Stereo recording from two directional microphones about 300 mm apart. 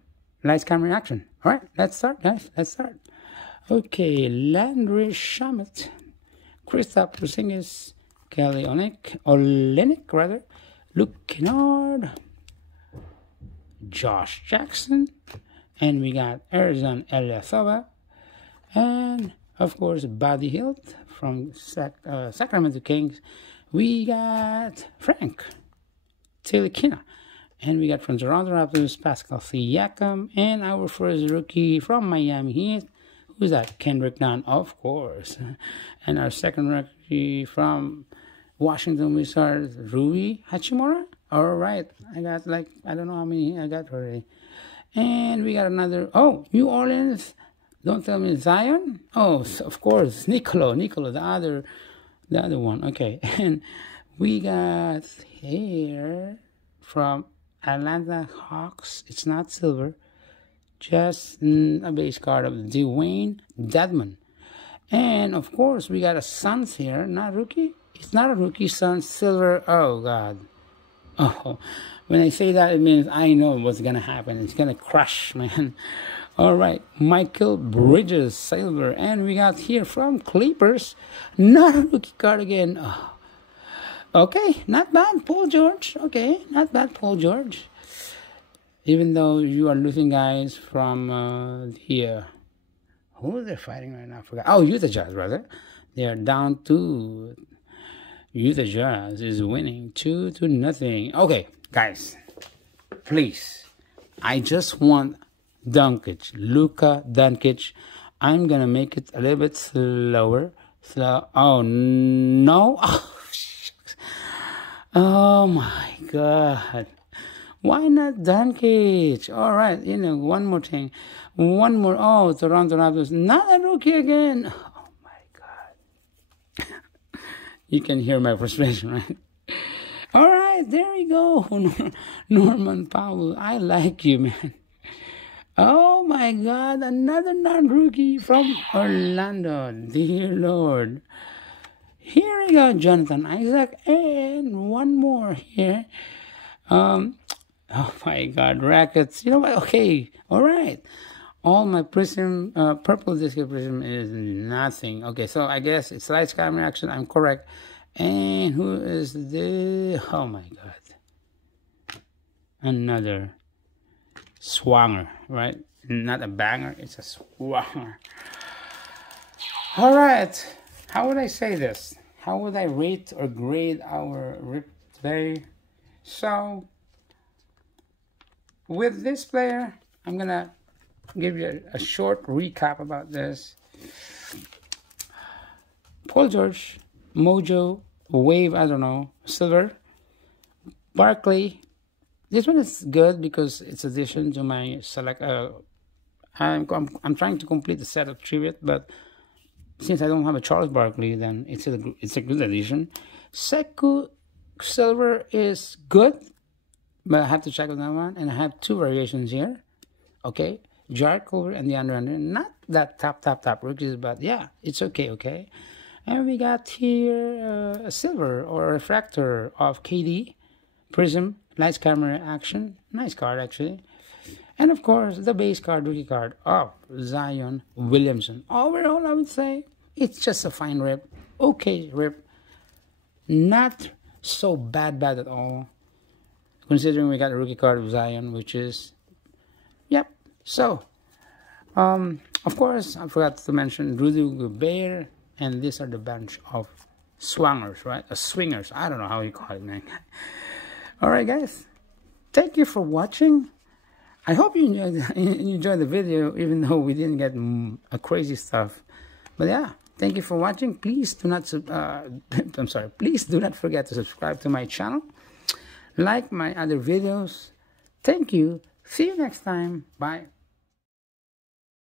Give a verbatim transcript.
Lights, camera, action. All right, let's start, guys. Let's start. Okay, Landry Shamet, Kristaps Porzingis, Kelly Olynyk, Olynyk rather, Luke Kennard, Josh Jackson, and we got Ersan Ilyasova, and of course Buddy Hield from Sac uh, Sacramento Kings. We got Frank Ntilikina. And we got from Toronto Raptors, Pascal Siakam. And our first rookie from Miami Heat. Who's that? Kendrick Nunn, of course. And our second rookie from Washington Wizards, Rui Hachimura. Alright. I got like, I don't know how many I got already. And we got another, oh, New Orleans. Don't tell me Zion. Oh, of course, Nicolo. Nicolo, the other, the other one. Okay. And we got here from Atlanta Hawks, it's not silver, just mm, a base card of Dwayne Dedmon. And of course, we got a Suns here, not rookie. It's not a rookie, Suns silver. Oh God. Oh, when I say that, it means I know what's gonna happen. It's gonna crush, man. All right, Michael Bridges silver, and we got here from Clippers, not a rookie card again. Oh. Okay, not bad, Paul George. Okay, not bad, Paul George. Even though you are losing guys from uh, the... Uh, who are they fighting right now? I forgot. Oh, Utah Jazz, brother. They are down to... Utah Jazz is winning two to nothing. Okay, guys, please. I just want Doncic, Luka Doncic. I'm going to make it a little bit slower. Slow. Oh, no. Oh, oh my God. Why not Doncic? All right, you know, one more thing. One more. Oh, Toronto Raptors. Not a rookie again. Oh my God. You can hear my frustration, right? All right, there we go. Norman Powell. I like you, man. Oh my God. Another non-rookie from Orlando. Dear Lord. Here we go, Jonathan Isaac, and one more here. Um, oh my God, Rackets. You know what? Okay, all right. All my Prism, uh, purple disc Prism is nothing. Okay, so I guess it's lights, camera, action. I'm correct. And who is the? Oh my God, another swanger, right? Not a banger. It's a swanger. All right. How would I say this? How would I rate or grade our rip today? So, with this player, I'm going to give you a, a short recap about this. Paul George, Mojo, Wave, I don't know, silver. Barkley. This one is good because it's addition to my select. Uh, I'm, I'm, I'm trying to complete the set of tribute, but since I don't have a Charles Barkley, then it's a, it's a good addition. Sekou silver is good, but I have to check on that one. And I have two variations here. Okay, Jarrett Culver and the under under. Not that top, top, top rookies, but yeah, it's okay, okay. And we got here uh, a silver or a refractor of K D. Prism, lights, camera, action. Nice card, actually. And of course, the base card, rookie card of Zion Williamson. Overall, I would say it's just a fine rip. Okay rip. Not so bad, bad at all. Considering we got a rookie card of Zion, which is, yep. So, um, of course, I forgot to mention Rudy Gobert. And these are the bunch of swangers, right? Uh, swingers. I don't know how you call it, man. All right, guys. Thank you for watching. I hope you enjoyed, you enjoyed the video, even though we didn't get mm, a crazy stuff. But yeah, thank you for watching. Please do not, uh, I'm sorry, please do not forget to subscribe to my channel. Like my other videos. Thank you. See you next time. Bye.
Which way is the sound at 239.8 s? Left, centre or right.
Centre.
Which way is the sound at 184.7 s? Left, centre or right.
Centre.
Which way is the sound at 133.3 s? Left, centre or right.
Centre.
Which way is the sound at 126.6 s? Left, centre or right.
Centre.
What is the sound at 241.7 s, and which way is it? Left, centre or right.
Speech, centre.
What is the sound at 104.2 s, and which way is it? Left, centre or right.
Speech, centre.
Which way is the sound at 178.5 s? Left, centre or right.
Centre.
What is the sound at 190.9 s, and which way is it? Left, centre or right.
Speech, centre.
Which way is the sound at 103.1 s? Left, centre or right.
Centre.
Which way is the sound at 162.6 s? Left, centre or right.
Centre.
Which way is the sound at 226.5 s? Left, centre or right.
Centre.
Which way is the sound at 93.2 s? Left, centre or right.
Centre.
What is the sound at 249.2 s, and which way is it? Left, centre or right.
Speech, centre.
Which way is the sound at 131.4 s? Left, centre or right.
Left.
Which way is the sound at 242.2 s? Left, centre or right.
Centre.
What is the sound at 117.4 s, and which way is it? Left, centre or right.
Speech, centre.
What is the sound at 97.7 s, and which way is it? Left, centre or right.
Speech, centre.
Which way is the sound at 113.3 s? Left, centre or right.
Left.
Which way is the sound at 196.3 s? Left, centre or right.
Centre.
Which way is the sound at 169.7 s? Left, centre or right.
Centre.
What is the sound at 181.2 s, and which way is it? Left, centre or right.
Speech, centre.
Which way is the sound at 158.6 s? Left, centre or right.
Centre.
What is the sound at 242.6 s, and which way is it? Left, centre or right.
Speech, centre.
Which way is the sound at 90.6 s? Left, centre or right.
Centre.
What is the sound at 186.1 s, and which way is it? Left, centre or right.
Speech, centre.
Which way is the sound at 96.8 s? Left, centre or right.
Left.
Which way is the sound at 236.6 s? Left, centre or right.
Centre.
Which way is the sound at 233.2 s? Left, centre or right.
Centre.